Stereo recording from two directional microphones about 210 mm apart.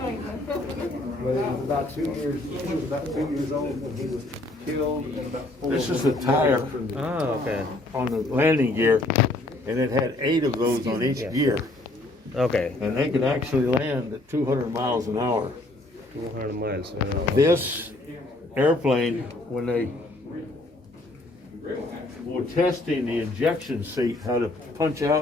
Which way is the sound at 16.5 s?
45° right (ahead or behind).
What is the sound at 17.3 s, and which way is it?
A man's voice, 15° right (ahead or behind).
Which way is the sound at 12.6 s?
Centre (ahead or behind).